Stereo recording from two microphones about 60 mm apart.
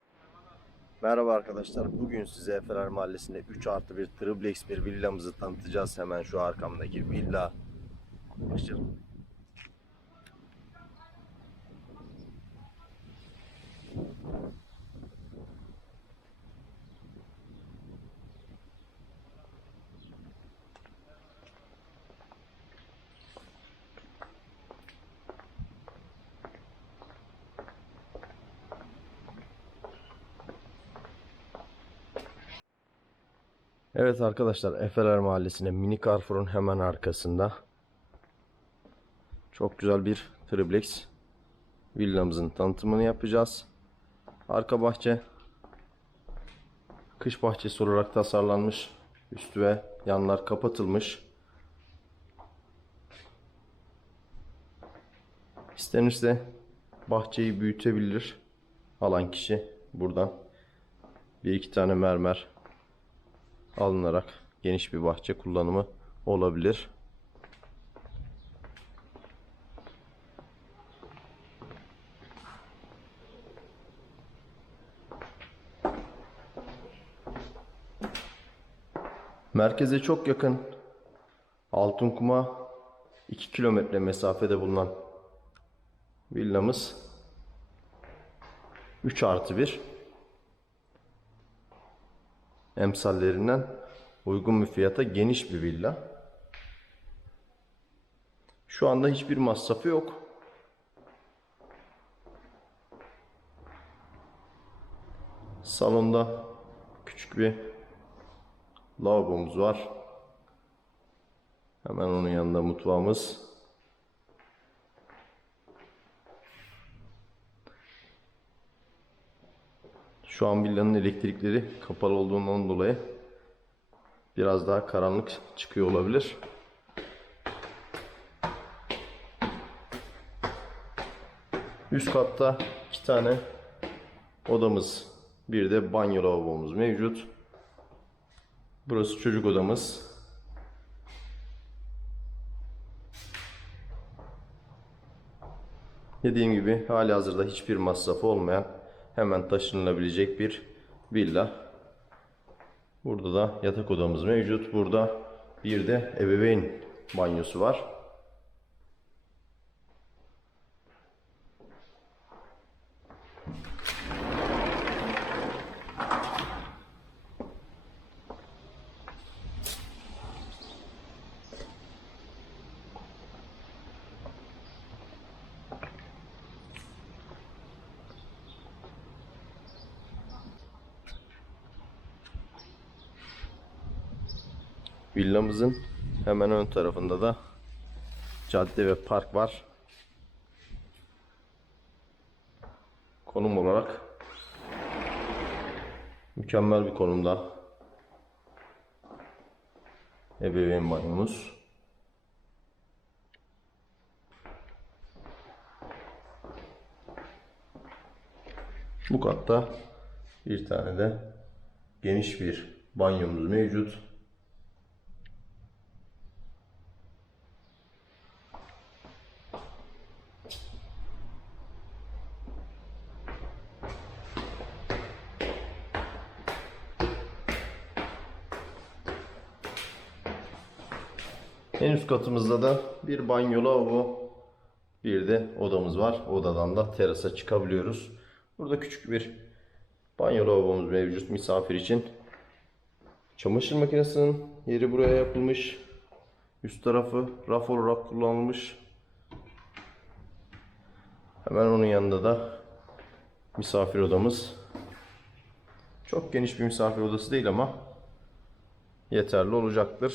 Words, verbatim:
Merhaba arkadaşlar. Bugün size Fener Mahallesi'nde üç artı bir triplex bir villamızı tanıtacağız. Hemen şu arkamdaki villa. Başlayalım. Evet arkadaşlar, Efeler Mahallesi'ne mini Carrefour'un hemen arkasında çok güzel bir triplex villamızın tanıtımını yapacağız. Arka bahçe kış bahçesi olarak tasarlanmış. Üstü ve yanlar kapatılmış. İstenirse bahçeyi büyütebilir alan kişi. Buradan bir iki tane mermer alınarak geniş bir bahçe kullanımı olabilir. Merkeze çok yakın, Altınkum'a iki kilometre mesafede bulunan villamız üç artı bir. Emsallerinden uygun bir fiyata geniş bir villa. Şu anda hiçbir masrafı yok. Salonda küçük bir lavabomuz var. Hemen onun yanında mutfağımız. Şu an villanın elektrikleri kapalı olduğundan dolayı biraz daha karanlık çıkıyor olabilir. Üst katta iki tane odamız, bir de banyo lavabomuz mevcut. Burası çocuk odamız. Dediğim gibi hali hazırda hiçbir masrafı olmayan, hemen taşınılabilecek bir villa. Burada da yatak odamız mevcut. Burada bir de ebeveyn banyosu var. Villamızın hemen ön tarafında da cadde ve park var. Konum olarak mükemmel bir konumda. Ebeveyn banyomuz. Bu katta bir tane de geniş bir banyomuz mevcut. En üst katımızda da bir banyo lavabo, bir de odamız var. Odadan da terasa çıkabiliyoruz. Burada küçük bir banyo lavabomuz mevcut misafir için. Çamaşır makinesinin yeri buraya yapılmış. Üst tarafı raf olarak kullanılmış. Hemen onun yanında da misafir odamız. Çok geniş bir misafir odası değil ama yeterli olacaktır.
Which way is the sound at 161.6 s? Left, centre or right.
Left.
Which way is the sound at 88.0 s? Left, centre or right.
Centre.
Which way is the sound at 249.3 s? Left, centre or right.
Centre.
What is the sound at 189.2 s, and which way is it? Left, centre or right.
A man's voice, centre.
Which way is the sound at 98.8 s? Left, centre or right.
Centre.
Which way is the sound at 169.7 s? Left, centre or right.
Centre.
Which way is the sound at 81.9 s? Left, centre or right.
Centre.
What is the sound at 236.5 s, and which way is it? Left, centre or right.
Speech, centre.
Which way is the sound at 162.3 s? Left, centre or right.
Centre.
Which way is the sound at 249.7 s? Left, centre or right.
Centre.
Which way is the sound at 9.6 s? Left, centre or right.
Right.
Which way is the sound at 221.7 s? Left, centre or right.
Centre.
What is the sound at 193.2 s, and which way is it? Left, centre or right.
Speech, centre.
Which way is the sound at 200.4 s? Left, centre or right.
Centre.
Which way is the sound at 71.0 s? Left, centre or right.
Centre.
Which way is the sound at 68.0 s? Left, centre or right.
Centre.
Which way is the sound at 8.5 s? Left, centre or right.
Centre.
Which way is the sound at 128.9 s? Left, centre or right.
Centre.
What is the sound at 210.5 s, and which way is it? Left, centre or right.
A man's voice, right.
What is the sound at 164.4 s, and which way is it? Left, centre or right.
Vehicle, right.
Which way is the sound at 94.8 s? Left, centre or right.
Right.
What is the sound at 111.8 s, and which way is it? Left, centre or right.
Speech, right.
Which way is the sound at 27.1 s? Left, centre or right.
Centre.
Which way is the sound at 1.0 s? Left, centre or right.
Centre.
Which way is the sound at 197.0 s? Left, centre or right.
Centre.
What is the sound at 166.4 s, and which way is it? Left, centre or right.
Door, centre.